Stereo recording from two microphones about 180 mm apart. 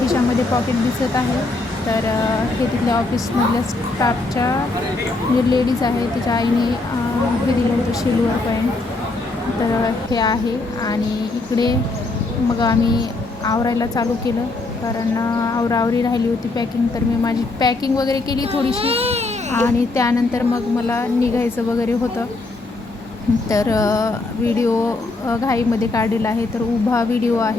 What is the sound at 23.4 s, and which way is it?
A woman's voice, 15° left (ahead or behind).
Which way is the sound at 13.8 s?
20° left (ahead or behind).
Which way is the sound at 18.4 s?
30° right (ahead or behind).